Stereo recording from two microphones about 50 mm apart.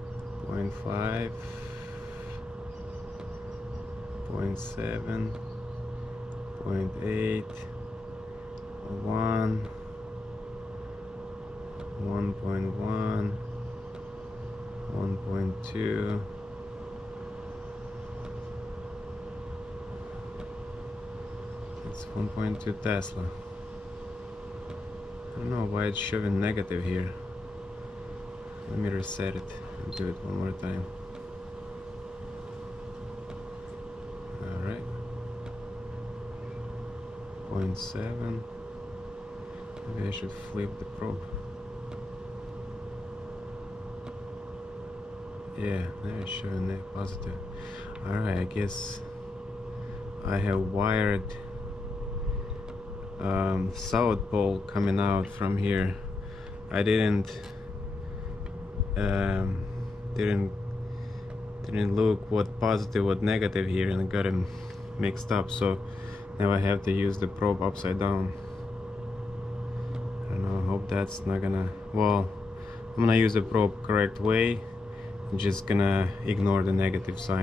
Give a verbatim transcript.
point five, point seven, point eight, one, one point one, one point two, it's one point two Tesla. I don't know why it's showing negative here. Let me reset it and do it one more time. Alright. zero point seven. Maybe I should flip the probe. Yeah, now it's showing net positive. Alright, I guess I have wired um, south pole coming out from here. I didn't um, didn't didn't look what positive, what negative here, and I got them mixed up. So now I have to use the probe upside down. I don't know. I hope that's not gonna. Well, I'm gonna use the probe correct way. I'm just gonna ignore the negative sign.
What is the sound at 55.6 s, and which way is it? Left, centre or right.
Speech, right.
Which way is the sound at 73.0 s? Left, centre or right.
Right.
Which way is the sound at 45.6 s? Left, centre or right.
Right.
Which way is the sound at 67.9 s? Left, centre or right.
Right.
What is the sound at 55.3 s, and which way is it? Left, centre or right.
Speech, right.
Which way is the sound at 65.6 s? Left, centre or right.
Right.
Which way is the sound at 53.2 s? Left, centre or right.
Right.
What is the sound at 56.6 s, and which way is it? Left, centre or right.
Speech, centre.